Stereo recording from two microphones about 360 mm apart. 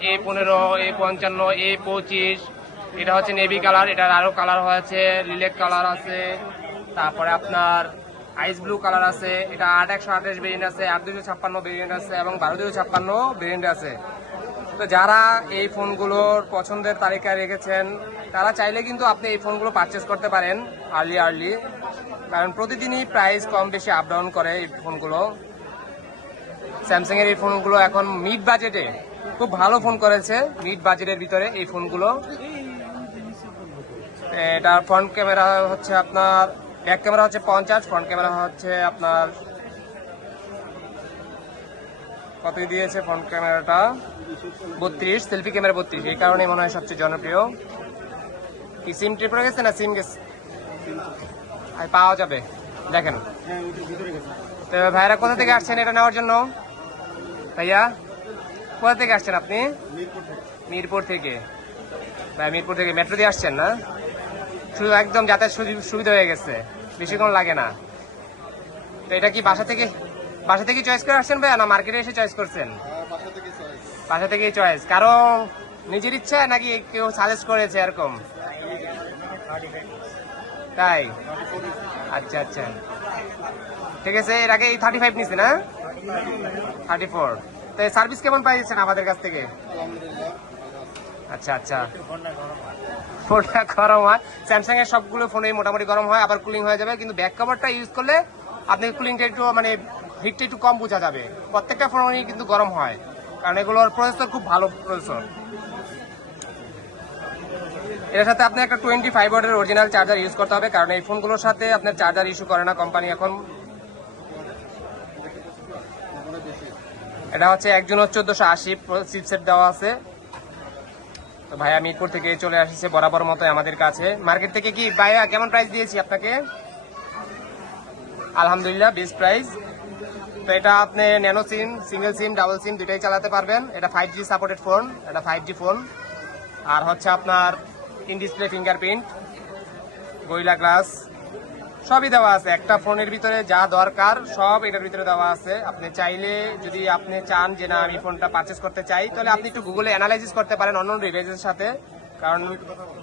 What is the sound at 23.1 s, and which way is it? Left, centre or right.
Speech, centre.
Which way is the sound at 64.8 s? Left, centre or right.
Centre.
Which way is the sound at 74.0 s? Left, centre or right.
Centre.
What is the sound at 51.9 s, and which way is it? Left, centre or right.
Speech, centre.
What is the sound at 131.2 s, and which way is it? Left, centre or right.
Speech, centre.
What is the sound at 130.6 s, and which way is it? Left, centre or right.
A man's voice, centre.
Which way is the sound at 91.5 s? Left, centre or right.
Centre.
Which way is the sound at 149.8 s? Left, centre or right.
Centre.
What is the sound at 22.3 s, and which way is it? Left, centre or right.
Speech, centre.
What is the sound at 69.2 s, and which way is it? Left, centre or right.
Speech, centre.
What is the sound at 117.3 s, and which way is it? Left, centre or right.
A man's voice, centre.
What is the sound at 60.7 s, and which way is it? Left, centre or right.
Speech, centre.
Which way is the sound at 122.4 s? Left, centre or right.
Centre.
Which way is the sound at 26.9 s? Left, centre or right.
Centre.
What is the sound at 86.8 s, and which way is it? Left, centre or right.
Speech, centre.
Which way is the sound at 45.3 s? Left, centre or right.
Centre.